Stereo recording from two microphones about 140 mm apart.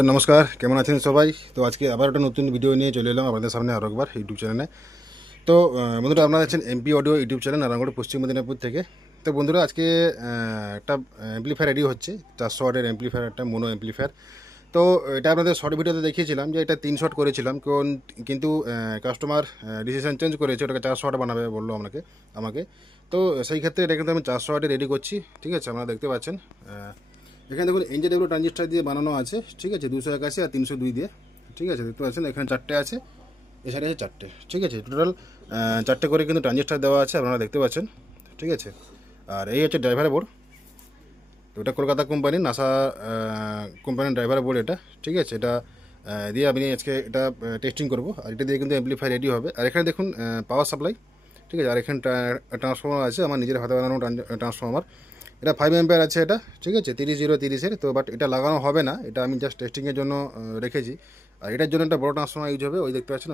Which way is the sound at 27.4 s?
30° left (ahead or behind).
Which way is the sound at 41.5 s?
10° right (ahead or behind).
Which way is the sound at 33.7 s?
55° right (ahead or behind).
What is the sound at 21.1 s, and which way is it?
A man's voice, 10° right (ahead or behind).